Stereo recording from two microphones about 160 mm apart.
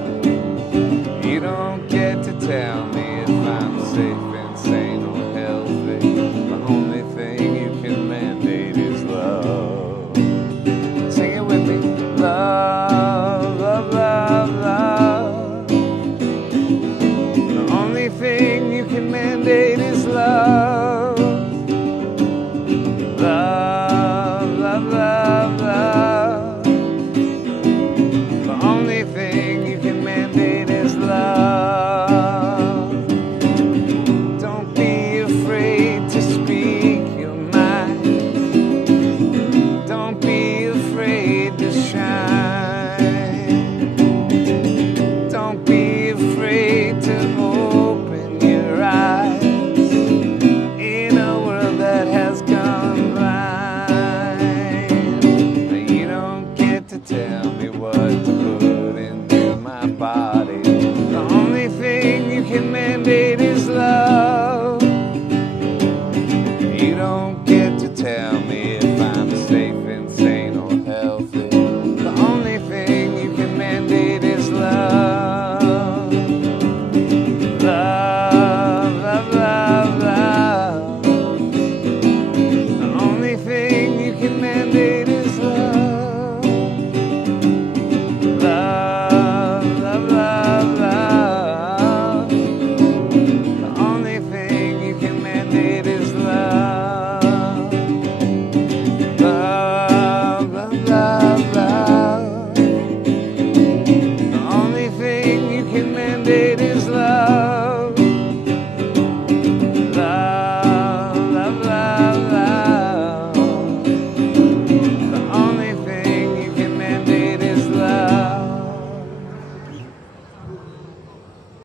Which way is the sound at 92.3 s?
45° right (ahead or behind).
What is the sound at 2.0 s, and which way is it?
Music, 5° right (ahead or behind).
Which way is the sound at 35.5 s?
5° right (ahead or behind).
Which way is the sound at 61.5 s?
10° right (ahead or behind).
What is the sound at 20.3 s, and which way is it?
Music, 5° right (ahead or behind).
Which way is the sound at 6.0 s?
40° right (ahead or behind).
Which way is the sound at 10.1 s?
45° right (ahead or behind).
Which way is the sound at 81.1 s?
40° right (ahead or behind).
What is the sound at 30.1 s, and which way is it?
Music, 15° right (ahead or behind).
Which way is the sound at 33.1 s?
50° right (ahead or behind).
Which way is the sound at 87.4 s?
40° right (ahead or behind).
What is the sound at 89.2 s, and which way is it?
Music, 5° right (ahead or behind).